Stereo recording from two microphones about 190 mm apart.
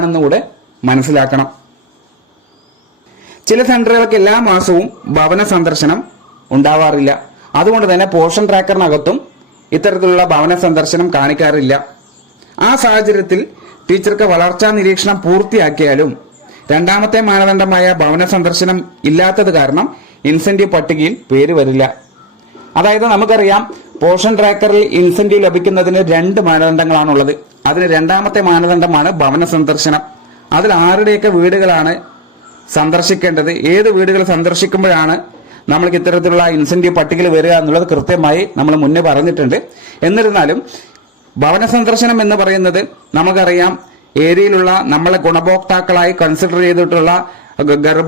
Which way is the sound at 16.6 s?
50° right (ahead or behind).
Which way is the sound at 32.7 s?
50° right (ahead or behind).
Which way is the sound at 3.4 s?
50° right (ahead or behind).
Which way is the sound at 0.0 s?
50° right (ahead or behind).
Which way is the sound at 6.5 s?
45° right (ahead or behind).